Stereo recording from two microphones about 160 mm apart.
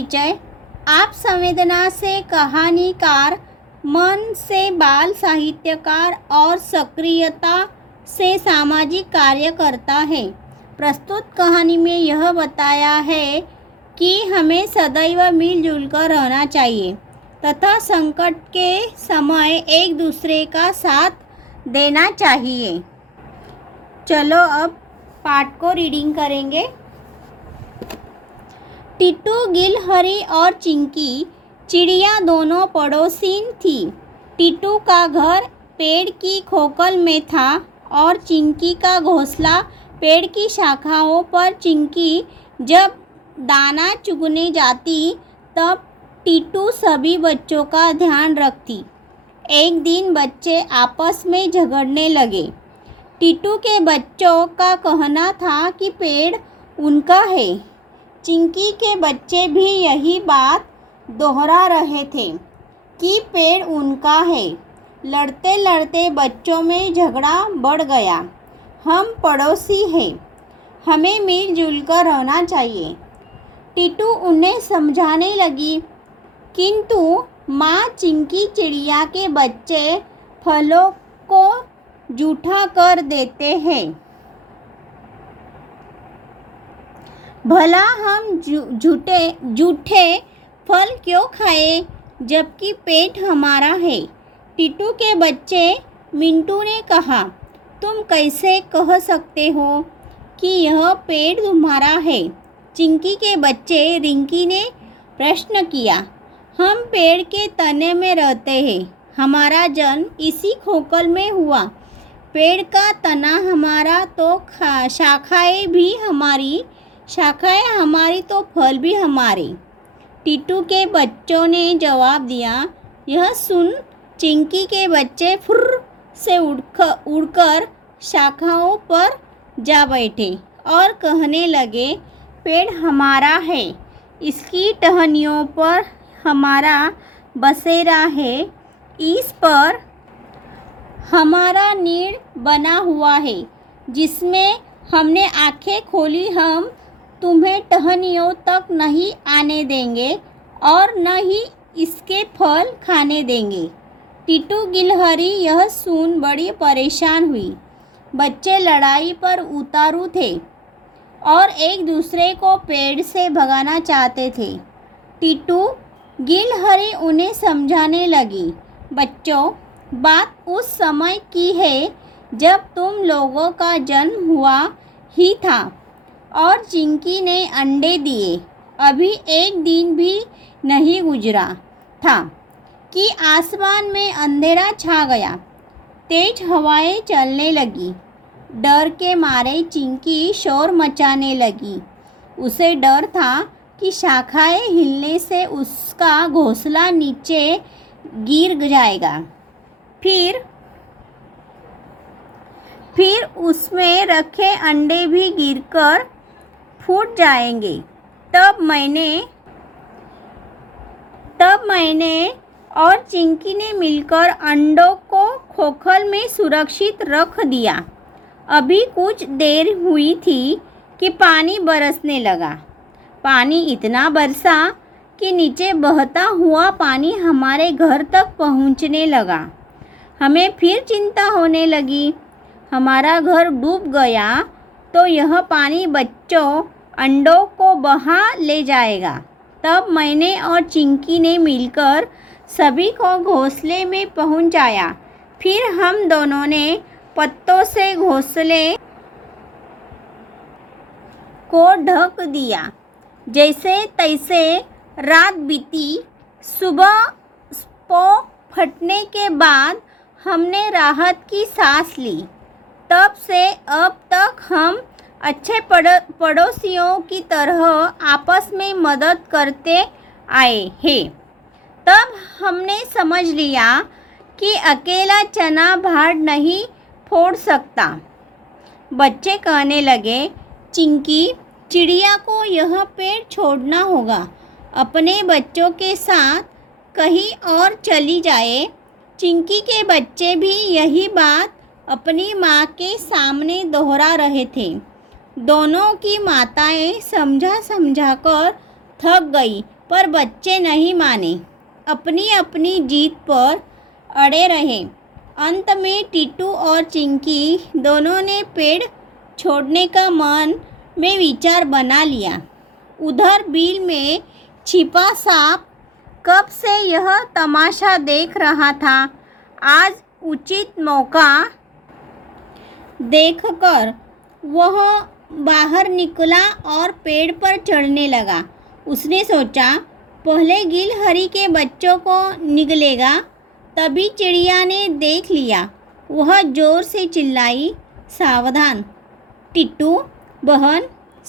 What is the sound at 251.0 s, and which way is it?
A woman's voice, 15° right (ahead or behind).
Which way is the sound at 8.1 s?
35° right (ahead or behind).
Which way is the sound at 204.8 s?
15° right (ahead or behind).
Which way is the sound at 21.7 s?
20° right (ahead or behind).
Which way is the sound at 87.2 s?
20° right (ahead or behind).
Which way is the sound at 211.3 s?
10° right (ahead or behind).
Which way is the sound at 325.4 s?
45° right (ahead or behind).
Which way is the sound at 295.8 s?
45° right (ahead or behind).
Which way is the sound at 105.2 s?
30° right (ahead or behind).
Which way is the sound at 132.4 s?
15° right (ahead or behind).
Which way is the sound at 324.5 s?
40° right (ahead or behind).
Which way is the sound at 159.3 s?
30° right (ahead or behind).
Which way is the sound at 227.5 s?
10° right (ahead or behind).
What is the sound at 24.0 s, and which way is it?
A woman's voice, 15° right (ahead or behind).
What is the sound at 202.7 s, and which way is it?
Child singing, 15° right (ahead or behind).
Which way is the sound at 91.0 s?
45° right (ahead or behind).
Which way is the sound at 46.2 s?
30° right (ahead or behind).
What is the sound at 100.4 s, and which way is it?
A woman's voice, 35° right (ahead or behind).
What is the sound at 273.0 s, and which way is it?
A woman's voice, 5° right (ahead or behind).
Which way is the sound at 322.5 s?
40° right (ahead or behind).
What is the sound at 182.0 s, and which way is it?
A woman's voice, 25° right (ahead or behind).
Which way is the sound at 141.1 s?
25° right (ahead or behind).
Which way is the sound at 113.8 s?
45° right (ahead or behind).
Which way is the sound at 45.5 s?
30° right (ahead or behind).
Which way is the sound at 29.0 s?
25° right (ahead or behind).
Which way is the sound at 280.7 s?
30° right (ahead or behind).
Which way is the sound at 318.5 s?
15° right (ahead or behind).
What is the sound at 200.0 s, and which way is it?
Child singing, 10° right (ahead or behind).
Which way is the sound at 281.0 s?
45° right (ahead or behind).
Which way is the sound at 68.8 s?
25° right (ahead or behind).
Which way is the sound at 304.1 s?
30° right (ahead or behind).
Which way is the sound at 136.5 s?
10° right (ahead or behind).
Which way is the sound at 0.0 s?
25° right (ahead or behind).